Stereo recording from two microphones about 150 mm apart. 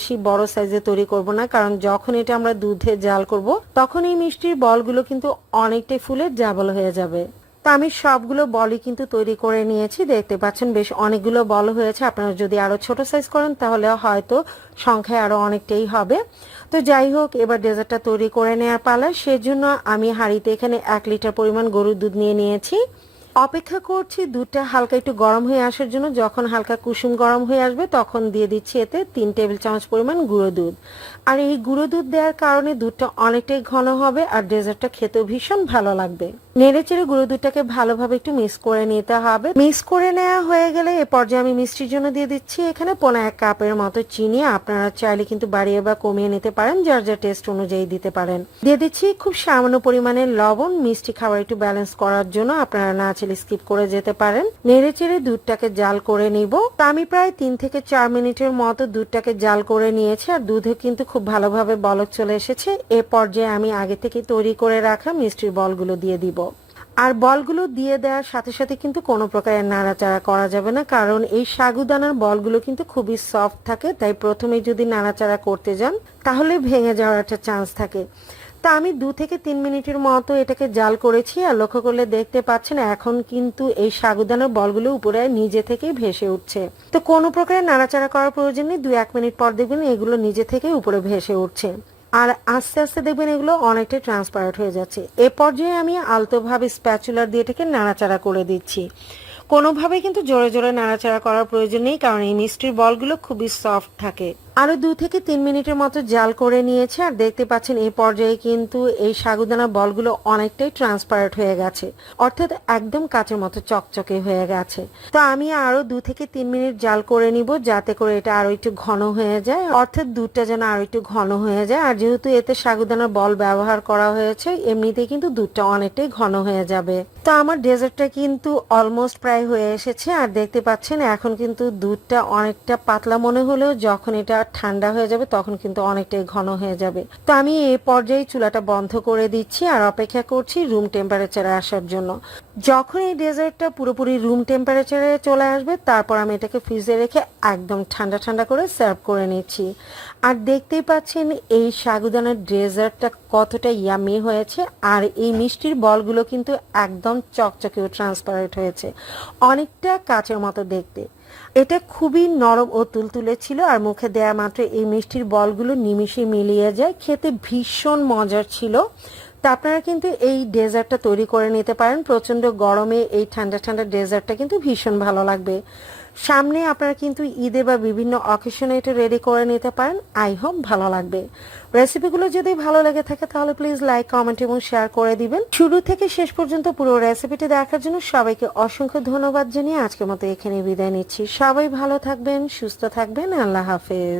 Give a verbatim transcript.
বেশি বড় সাইজে তৈরি করব না, কারণ যখন এটা আমরা দুধে জাল করব তখন এই মিষ্টির বলগুলো কিন্তু অনেকটাই ফুলে ডাবল হয়ে যাবে। তো আমি সবগুলো বলই কিন্তু তৈরি করে নিয়েছি, দেখতে পাচ্ছেন বেশ অনেকগুলো বল হয়েছে। আপনারা যদি আরো ছোট সাইজ করেন তাহলে হয়তো সংখ্যায় আরো অনেকটাই হবে। তো যাই হোক, এবার ডেজার্টটা তৈরি করে নেওয়ার পালা। সেজন্য আমি হাঁড়িতে এখানে এক লিটার পরিমাণ গরুর দুধ নিয়ে নিয়েছি। অপেক্ষা করছি দুধটা হালকা একটু গরম হয়ে আসার জন্য। যখন হালকা কুসুম গরম হয়ে আসবে তখন দিয়ে দিচ্ছি এতে তিন টেবিল চামচ পরিমাণ গুঁড়ো দুধ। আর এই গুঁড়ো দুধ দেওয়ার কারণে দুধটা অনেকটাই ঘন হবে আর ডেজার্টটা খেতেও ভীষণ ভালো লাগবে। নেড়ে চেড়ে গুঁড়ো দুধটাকে ভালোভাবে একটু মিক্স করে নিতে হবে। মিক্স করে নেওয়া হয়ে গেলে এ পর্যায়ে আমি মিষ্টির জন্য দিয়ে দিচ্ছি এখানে পৌনে এক কাপের মতো চিনি। আপনারা চাইলে কিন্তু বাড়িয়ে বা কমিয়ে নিতে পারেন, যার যার টেস্ট অনুযায়ী দিতে পারেন। দিয়ে দিচ্ছি খুব সামান্য পরিমাণে লবণ, মিষ্টি খাবার একটু ব্যালেন্স করার জন্য। আপনারা না চাইলে স্কিপ করে যেতে পারেন। নেড়ে চেড়ে দুধটাকে জাল করে নিব। তো আমি প্রায় তিন থেকে চার মিনিটের মতো দুধটাকে জাল করে নিয়েছি আর দুধে কিন্তু খুব ভালোভাবে বলক চলে এসেছে। এ পর্যায়ে আমি আগে থেকে তৈরি করে রাখা মিষ্টির বলগুলো দিয়ে দিব। আর বলগুলো দিয়ে দেওয়ার সাথে সাথে কিন্তু কোনো প্রকারের নাড়াচাড়া করা যাবে না, কারণ এই সাগুদানার বলগুলো কিন্তু খুবই সফট থাকে, তাই প্রথমে যদি নাড়াচাড়া করতে যান তাহলে ভেঙে যাওয়ার একটা চান্স থাকে। তা আমি দু থেকে তিন মিনিটের মতো এটাকে জাল করেছি আর লক্ষ্য করলে দেখতে পাচ্ছেন এখন কিন্তু এই সাগুদানার বলগুলো উপরে নিজে থেকে ভেসে উঠছে। তো কোনো প্রকারের নাড়াচাড়া করার প্রয়োজন নেই, দুই এক মিনিট পর দেখবেন এগুলো নিজে থেকে উপরে ভেসে উঠছে আর আস্তে আস্তে দেখবেন এগুলো অনেকটাই ট্রান্সপারেন্ট হয়ে যাচ্ছে। এ পর্যায়ে আমি আলতোভাবে স্প্যাচুলার দিয়ে এটাকে নাড়াচাড়া করে দিচ্ছি। কোনোভাবে কিন্তু জোরে জোরে নাড়াচাড়া করার প্রয়োজন নেই, কারণ এই মিষ্টির বলগুলো খুবই সফট থাকে। আরো দু থেকে তিন মিনিটের মতো জাল করে নিয়েছে আর দেখতে পাচ্ছেন এই পর্যায়ে কিন্তু এই সাগুদানা বলগুলো অনেকটাই ট্রান্সপারেন্ট হয়ে গেছে, অর্থাৎ একদম কাচের মতো চকচকে হয়ে গেছে। তো আমি আরো দু থেকে তিন মিনিট জাল করে নিব, যাতে করে এটা আরো একটু ঘন হয়ে যায়, অর্থাৎ দুধটা যেন আরো একটু ঘন হয়ে যায়। আর যেহেতু এতে সাগুদানার বল ব্যবহার করা হয়েছে, এমনিতেই কিন্তু দুধটা অনেকটাই ঘন হয়ে যাবে। তো আমার ডেজার্টটা কিন্তু অলমোস্ট প্রায় হয়ে এসেছে আর দেখতে পাচ্ছেন এখন কিন্তু দুধটা অনেকটা পাতলা মনে হলেও যখন এটা ঠান্ডা হয়ে যাবে তখন কিন্তু অনেকটাই ঘন হয়ে যাবে। তো আমি এই পর্যায়ে চুলাটা বন্ধ করে দিচ্ছি আর অপেক্ষা করছি রুম টেম্পারেচারে আসার জন্য। যখন এই ডেজার্টটা পুরোপুরি রুম টেম্পারেচারে চলে আসবে তারপর আমি এটাকে ফ্রিজে রেখে একদম ঠান্ডা ঠান্ডা করে সার্ভ করে নিচ্ছি। আর দেখতেই পাচ্ছেন এই সাগুদানার ডেজার্টটা কতটা ইয়ামি হয়েছে আর এই মিষ্টির বলগুলো কিন্তু একদম চকচকে ও ট্রান্সপারেন্ট হয়েছে, অনেকটা কাচের মতো দেখতে। এটা খুবই নরম ও তুলতুলে ছিল আর মুখে দেয়া মাত্র এই মিষ্টির বলগুলো নিমিষে মিলিয়ে যায়, খেতে ভীষণ মজার ছিল। তা আপনারা কিন্তু এই ডেজার্টটা তৈরি করে নিতে পারেন। প্রচন্ড গরমে এই ঠান্ডা ঠান্ডা ডেজার্টটা কিন্তু ভীষণ ভালো লাগবে। সামনে আপনারা কিন্তু ঈদে বা বিভিন্ন অকেশনে এটা রেডি করে নিতে পারেন। আই হোপ ভালো লাগবে। রেসিপিগুলো যদি ভালো লেগে থাকে তাহলে প্লিজ লাইক, কমেন্ট এবং শেয়ার করে দিবেন। শুরু থেকে শেষ পর্যন্ত পুরো রেসিপিটি দেখার জন্য সবাইকে অসংখ্য ধন্যবাদ জানিয়ে আজকের মতো এখানে বিদায় নিচ্ছি। সবাই ভালো থাকবেন, সুস্থ থাকবেন। আল্লাহ হাফেজ।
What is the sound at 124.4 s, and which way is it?
Speech, 30° left (ahead or behind).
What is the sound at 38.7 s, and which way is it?
Speech, 10° left (ahead or behind).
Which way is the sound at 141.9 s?
20° left (ahead or behind).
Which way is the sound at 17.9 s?
30° left (ahead or behind).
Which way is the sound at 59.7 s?
35° left (ahead or behind).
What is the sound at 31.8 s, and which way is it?
Speech, 15° left (ahead or behind).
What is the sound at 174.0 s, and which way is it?
A woman's voice, 30° left (ahead or behind).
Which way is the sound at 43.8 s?
30° left (ahead or behind).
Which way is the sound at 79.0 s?
10° left (ahead or behind).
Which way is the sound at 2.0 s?
35° left (ahead or behind).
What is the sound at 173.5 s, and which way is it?
Speech, 10° left (ahead or behind).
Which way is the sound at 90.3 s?
5° left (ahead or behind).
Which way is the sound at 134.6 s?
5° left (ahead or behind).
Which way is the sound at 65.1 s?
35° left (ahead or behind).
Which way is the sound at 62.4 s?
30° left (ahead or behind).